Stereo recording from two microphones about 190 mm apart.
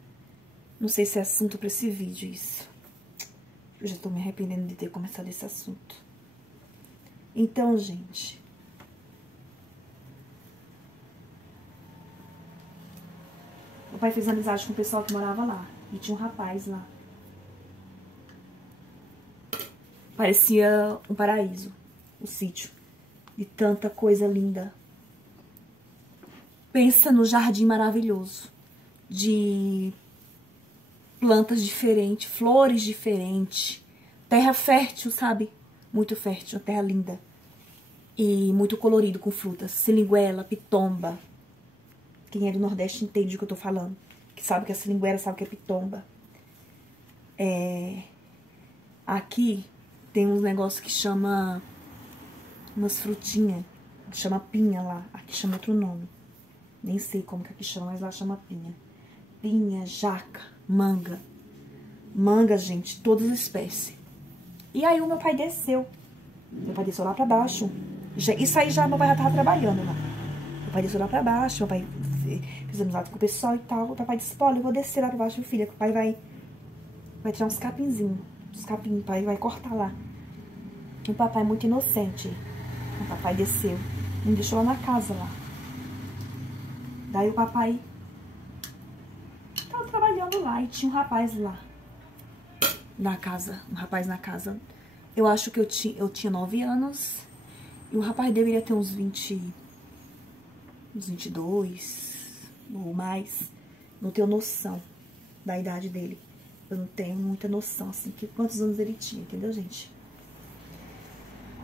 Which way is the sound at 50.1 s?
10° right (ahead or behind).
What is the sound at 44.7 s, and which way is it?
Speech, 5° right (ahead or behind).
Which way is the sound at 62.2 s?
5° right (ahead or behind).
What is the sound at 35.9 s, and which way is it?
Speech, 5° right (ahead or behind).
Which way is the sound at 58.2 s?
10° right (ahead or behind).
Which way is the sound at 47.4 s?
10° right (ahead or behind).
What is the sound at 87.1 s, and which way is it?
A woman's voice, 20° right (ahead or behind).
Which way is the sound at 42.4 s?
15° right (ahead or behind).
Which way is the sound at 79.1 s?
10° right (ahead or behind).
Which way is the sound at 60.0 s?
5° right (ahead or behind).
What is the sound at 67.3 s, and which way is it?
A woman's voice, 10° right (ahead or behind).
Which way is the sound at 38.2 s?
5° right (ahead or behind).